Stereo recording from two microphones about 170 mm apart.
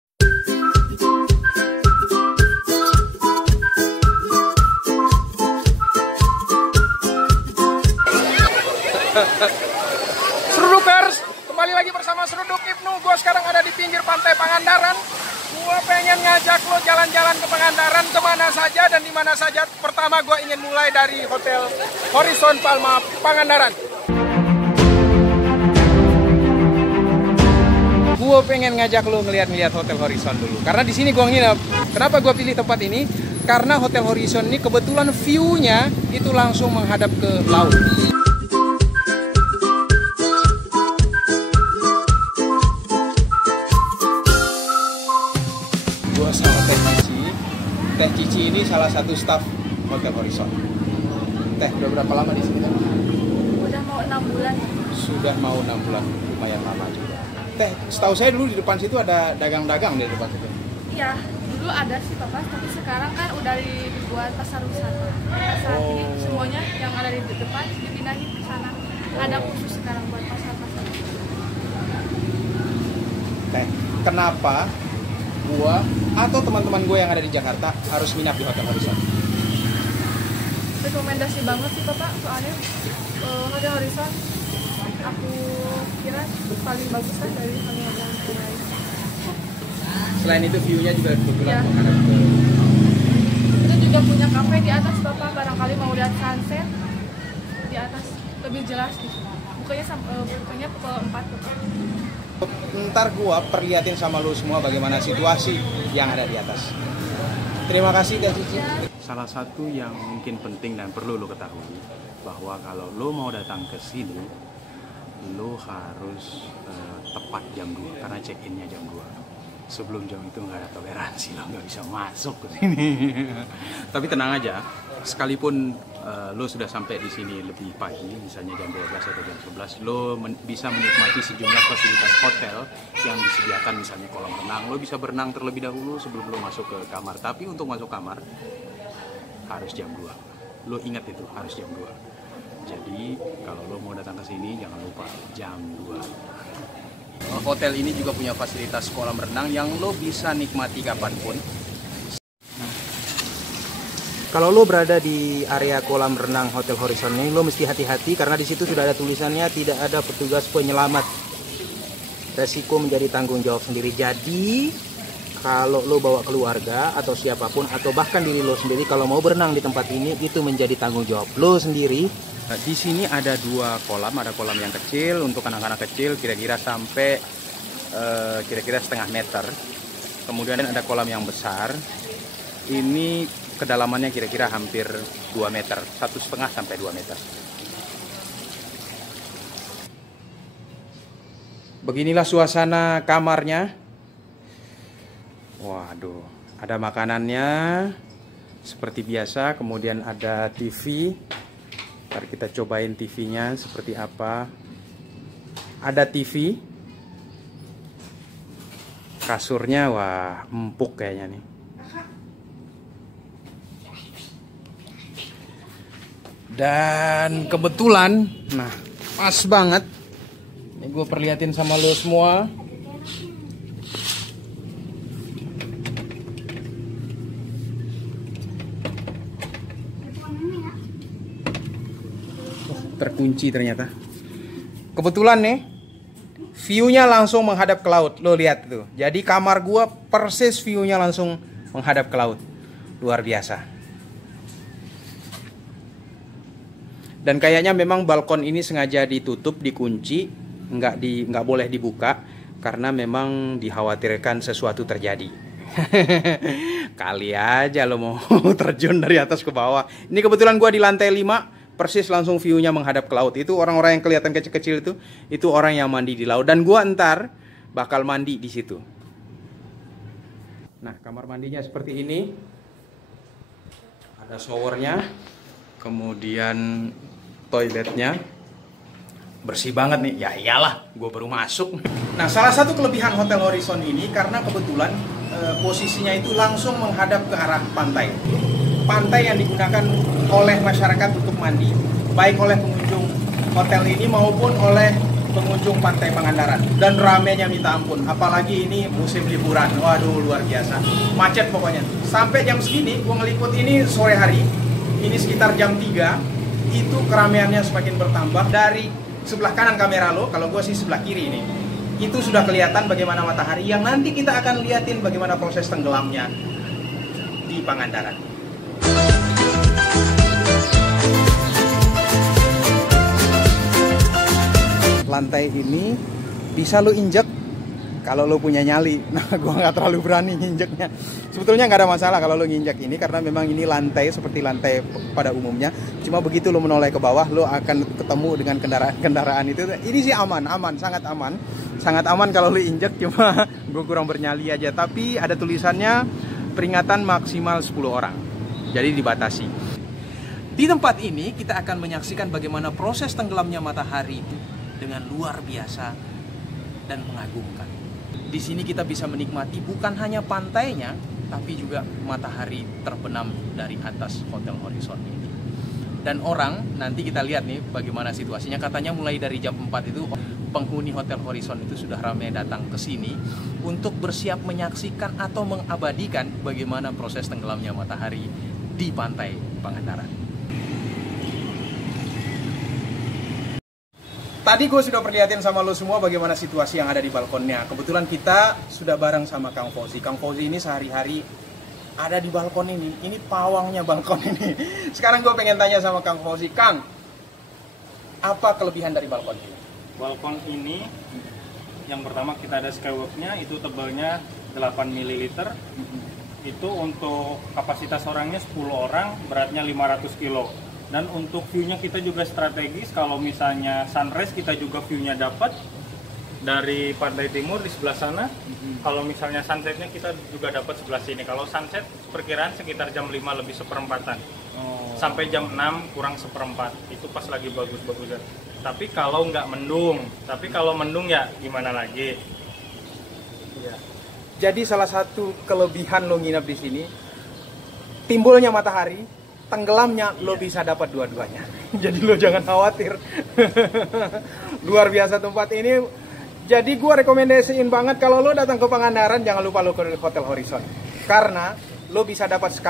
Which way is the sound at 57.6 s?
25° right (ahead or behind).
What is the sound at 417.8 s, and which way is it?
Speech, 25° right (ahead or behind).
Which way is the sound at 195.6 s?
5° right (ahead or behind).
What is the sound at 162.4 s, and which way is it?
Speech, 20° right (ahead or behind).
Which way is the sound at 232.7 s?
20° left (ahead or behind).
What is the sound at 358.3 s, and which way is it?
Speech, centre (ahead or behind).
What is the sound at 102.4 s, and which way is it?
Speech, 25° right (ahead or behind).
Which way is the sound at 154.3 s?
15° right (ahead or behind).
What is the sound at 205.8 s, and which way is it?
Speech, 15° right (ahead or behind).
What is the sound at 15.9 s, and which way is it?
Speech, 10° left (ahead or behind).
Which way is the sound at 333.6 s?
15° left (ahead or behind).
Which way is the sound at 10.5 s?
10° left (ahead or behind).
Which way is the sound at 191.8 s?
Centre (ahead or behind).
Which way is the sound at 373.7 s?
Centre (ahead or behind).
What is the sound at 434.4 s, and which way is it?
A man's voice, 10° right (ahead or behind).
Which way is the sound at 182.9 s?
10° left (ahead or behind).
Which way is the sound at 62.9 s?
10° right (ahead or behind).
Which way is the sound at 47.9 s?
25° right (ahead or behind).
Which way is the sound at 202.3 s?
15° right (ahead or behind).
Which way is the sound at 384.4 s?
20° right (ahead or behind).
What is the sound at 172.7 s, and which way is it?
Speech, 10° left (ahead or behind).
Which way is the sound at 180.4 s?
5° left (ahead or behind).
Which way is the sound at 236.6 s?
Centre (ahead or behind).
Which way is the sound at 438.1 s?
10° right (ahead or behind).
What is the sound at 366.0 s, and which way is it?
Speech, centre (ahead or behind).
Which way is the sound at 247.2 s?
Centre (ahead or behind).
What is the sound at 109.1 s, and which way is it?
Speech, 5° right (ahead or behind).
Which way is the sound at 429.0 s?
5° right (ahead or behind).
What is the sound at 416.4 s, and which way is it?
A man's voice, centre (ahead or behind).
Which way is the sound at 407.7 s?
20° left (ahead or behind).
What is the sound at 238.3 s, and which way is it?
Speech, centre (ahead or behind).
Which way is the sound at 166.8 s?
25° right (ahead or behind).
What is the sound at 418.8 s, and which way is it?
A man's voice, 10° right (ahead or behind).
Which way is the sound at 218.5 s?
15° left (ahead or behind).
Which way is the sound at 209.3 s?
5° right (ahead or behind).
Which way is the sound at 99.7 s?
Centre (ahead or behind).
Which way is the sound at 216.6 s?
Centre (ahead or behind).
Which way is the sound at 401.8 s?
15° left (ahead or behind).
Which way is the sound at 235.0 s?
Centre (ahead or behind).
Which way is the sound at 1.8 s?
Centre (ahead or behind).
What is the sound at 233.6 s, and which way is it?
Speech, 10° left (ahead or behind).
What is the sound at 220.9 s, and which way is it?
Speech, 40° left (ahead or behind).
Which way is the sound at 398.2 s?
25° right (ahead or behind).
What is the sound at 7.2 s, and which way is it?
Music, centre (ahead or behind).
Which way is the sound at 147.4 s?
Centre (ahead or behind).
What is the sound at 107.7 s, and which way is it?
Speech, 25° right (ahead or behind).